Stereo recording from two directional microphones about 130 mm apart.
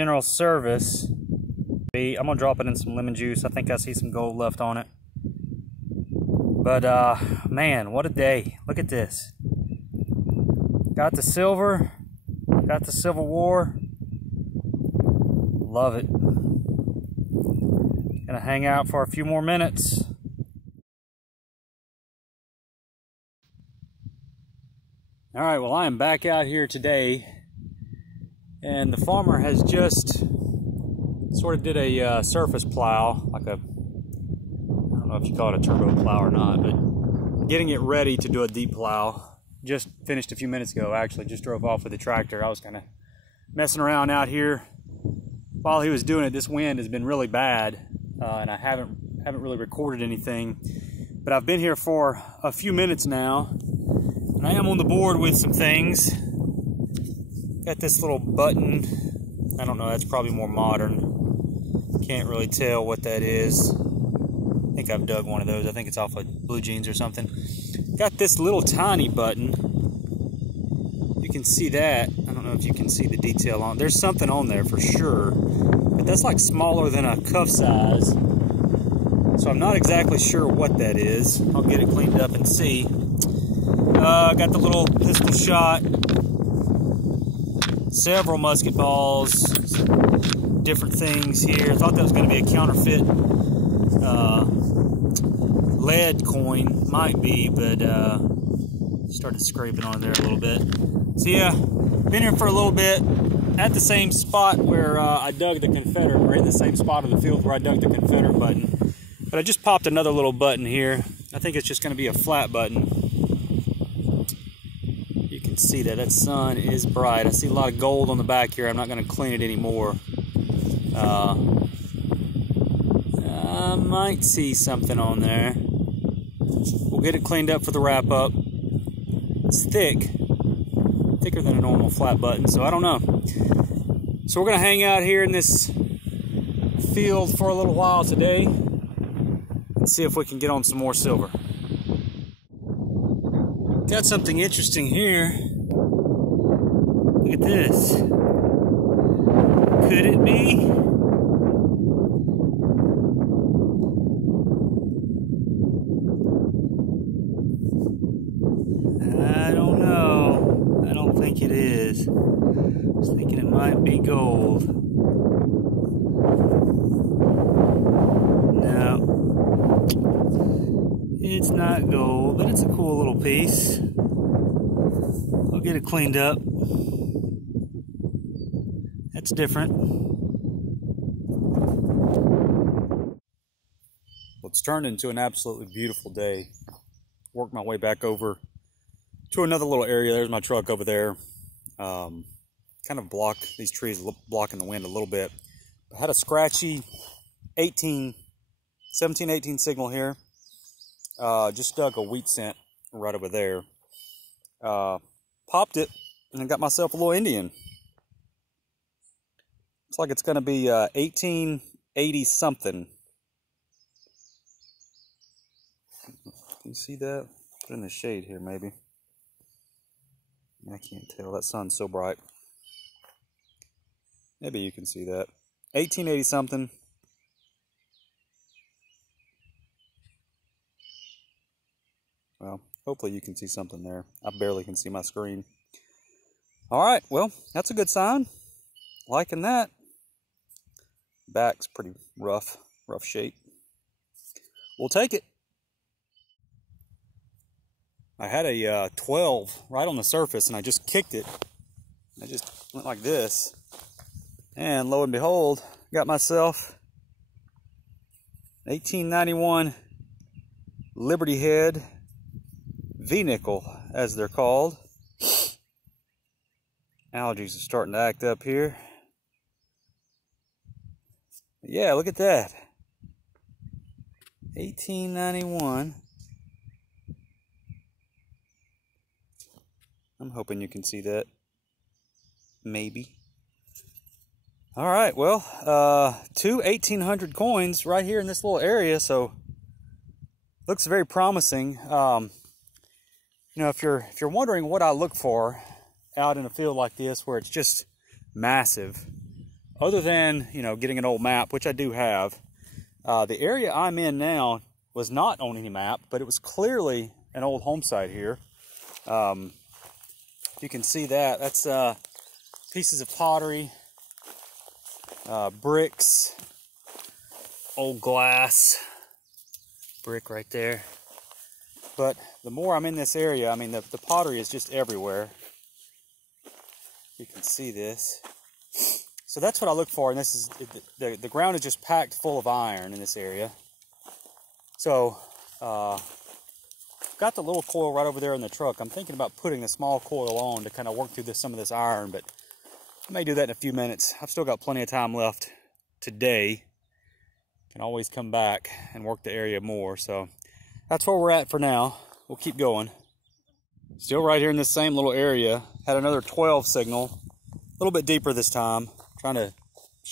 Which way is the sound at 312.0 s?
5° left (ahead or behind).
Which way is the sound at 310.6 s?
15° left (ahead or behind).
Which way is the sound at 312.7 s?
25° left (ahead or behind).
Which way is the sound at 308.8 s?
5° right (ahead or behind).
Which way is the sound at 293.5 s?
15° left (ahead or behind).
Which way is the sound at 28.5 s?
35° left (ahead or behind).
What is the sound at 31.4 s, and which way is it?
Speech, 15° left (ahead or behind).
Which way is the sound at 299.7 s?
45° left (ahead or behind).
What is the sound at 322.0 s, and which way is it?
Speech, 25° left (ahead or behind).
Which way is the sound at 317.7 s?
20° left (ahead or behind).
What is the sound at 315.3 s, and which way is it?
Speech, 25° left (ahead or behind).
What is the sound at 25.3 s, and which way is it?
Speech, 25° left (ahead or behind).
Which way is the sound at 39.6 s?
5° left (ahead or behind).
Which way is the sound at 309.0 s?
20° left (ahead or behind).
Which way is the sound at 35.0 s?
15° left (ahead or behind).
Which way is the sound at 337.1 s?
30° left (ahead or behind).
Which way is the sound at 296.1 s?
35° left (ahead or behind).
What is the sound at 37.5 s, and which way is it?
Speech, 20° left (ahead or behind).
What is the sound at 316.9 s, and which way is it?
Walk, 20° right (ahead or behind).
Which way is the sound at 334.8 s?
20° left (ahead or behind).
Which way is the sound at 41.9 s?
20° left (ahead or behind).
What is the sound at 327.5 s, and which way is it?
Speech, 20° left (ahead or behind).